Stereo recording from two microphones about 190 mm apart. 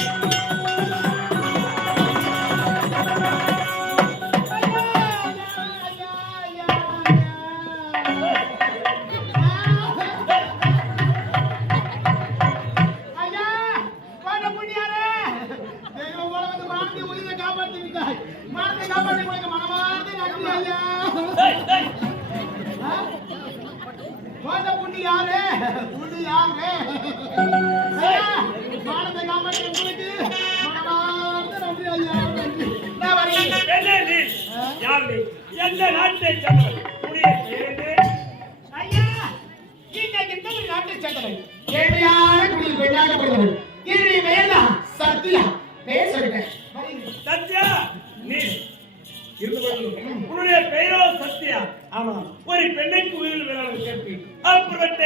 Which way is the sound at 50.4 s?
15° right (ahead or behind).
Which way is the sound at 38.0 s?
Centre (ahead or behind).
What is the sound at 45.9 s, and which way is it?
Music, 45° right (ahead or behind).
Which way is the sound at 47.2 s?
15° right (ahead or behind).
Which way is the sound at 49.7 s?
35° right (ahead or behind).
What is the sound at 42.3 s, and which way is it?
Music, 45° right (ahead or behind).